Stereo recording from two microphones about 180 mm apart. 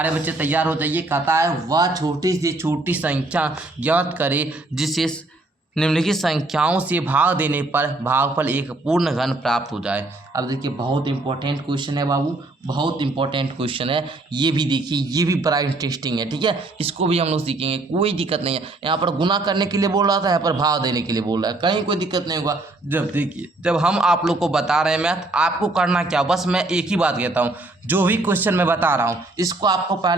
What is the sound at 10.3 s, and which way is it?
Speech, 20° right (ahead or behind).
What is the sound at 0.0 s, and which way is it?
Speech, 10° right (ahead or behind).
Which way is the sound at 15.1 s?
20° right (ahead or behind).